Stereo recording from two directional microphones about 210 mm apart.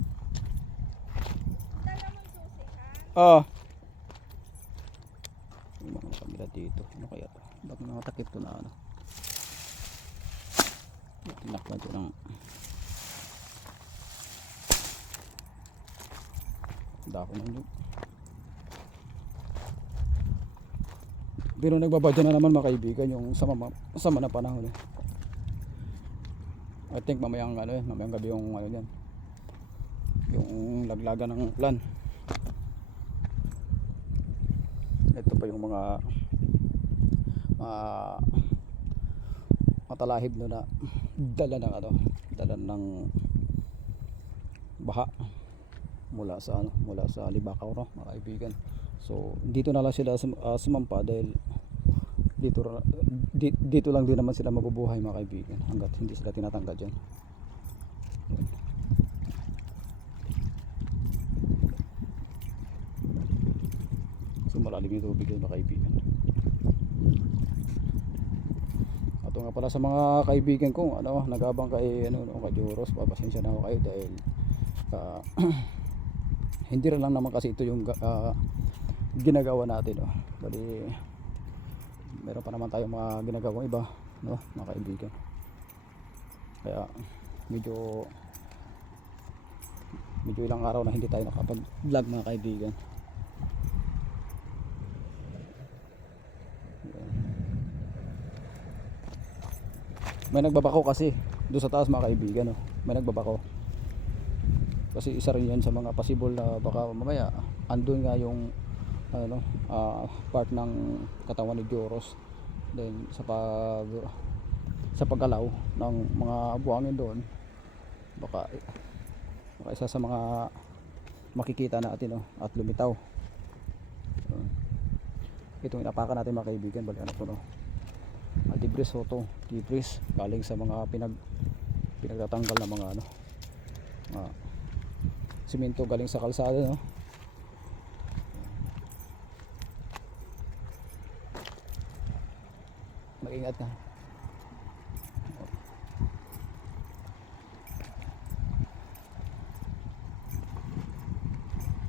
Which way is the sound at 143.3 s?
15° right (ahead or behind).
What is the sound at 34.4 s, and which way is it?
Boat, 55° right (ahead or behind).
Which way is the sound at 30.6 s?
30° right (ahead or behind).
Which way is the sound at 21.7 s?
25° right (ahead or behind).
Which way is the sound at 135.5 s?
20° right (ahead or behind).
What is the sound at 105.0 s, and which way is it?
Speech, 20° right (ahead or behind).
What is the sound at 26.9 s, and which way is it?
Speech, 25° right (ahead or behind).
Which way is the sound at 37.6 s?
Centre (ahead or behind).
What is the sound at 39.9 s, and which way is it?
Speech, 15° right (ahead or behind).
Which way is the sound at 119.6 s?
20° right (ahead or behind).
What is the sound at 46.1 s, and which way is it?
Speech, 10° right (ahead or behind).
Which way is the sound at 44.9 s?
25° right (ahead or behind).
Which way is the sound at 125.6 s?
5° right (ahead or behind).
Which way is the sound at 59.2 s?
Centre (ahead or behind).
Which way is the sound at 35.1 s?
10° right (ahead or behind).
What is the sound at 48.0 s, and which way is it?
Speech, 30° right (ahead or behind).